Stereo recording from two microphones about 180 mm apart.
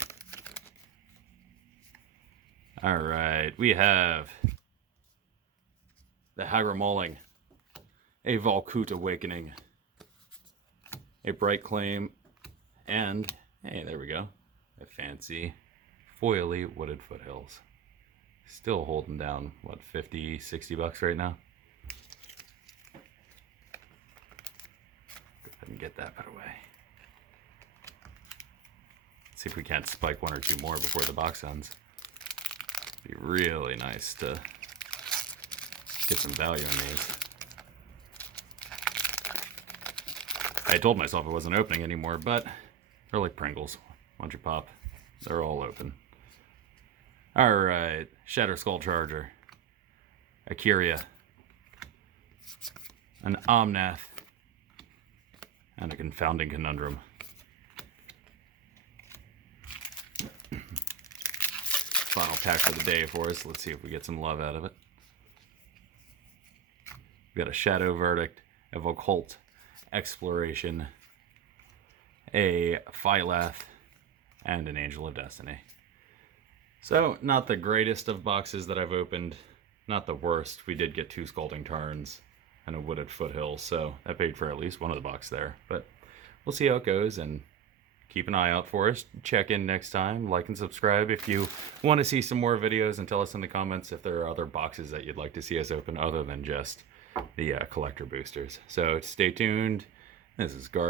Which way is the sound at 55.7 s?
45° right (ahead or behind).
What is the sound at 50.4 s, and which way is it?
Speech, 45° right (ahead or behind).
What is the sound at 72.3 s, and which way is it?
Speech, 45° right (ahead or behind).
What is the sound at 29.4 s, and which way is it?
Speech, 45° right (ahead or behind).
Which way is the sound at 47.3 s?
45° right (ahead or behind).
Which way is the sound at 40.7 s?
45° right (ahead or behind).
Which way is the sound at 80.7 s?
35° right (ahead or behind).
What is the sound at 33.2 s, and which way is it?
Speech, 45° right (ahead or behind).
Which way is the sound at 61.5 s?
5° left (ahead or behind).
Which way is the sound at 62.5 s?
50° right (ahead or behind).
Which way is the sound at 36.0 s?
5° left (ahead or behind).